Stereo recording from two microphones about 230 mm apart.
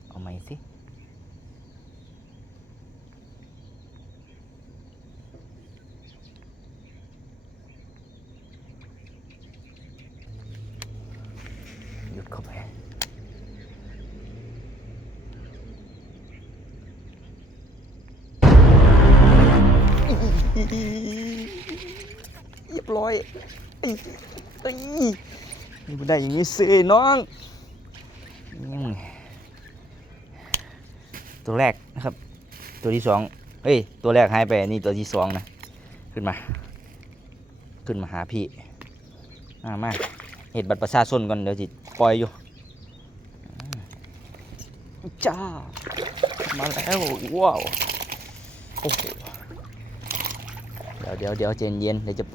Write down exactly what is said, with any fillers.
เอาใหม่สิหยุดเข้าไปเรียบร้อยไอ้ไอ้ไม่ได้อย่างนี้สิน้องตัวแรกนะครับตัวที่สองเฮ้ยตัวแรกหายไปนี่ตัวที่สองนะขึ้นมาขึ้นมาหาพี่มามาเห็ดบัตรประชาชนก่อนเดี๋ยวจิปล่อยอยู่จ้ามาแล้วว้าวโอ้โหเดี๋ยวเดี๋ยวเดี๋ยวเย็นเย็นเดี๋ยวจะ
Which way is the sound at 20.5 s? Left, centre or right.
Left.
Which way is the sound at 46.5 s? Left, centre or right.
Centre.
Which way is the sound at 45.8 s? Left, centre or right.
Centre.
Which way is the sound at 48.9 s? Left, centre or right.
Right.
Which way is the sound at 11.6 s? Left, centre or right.
Centre.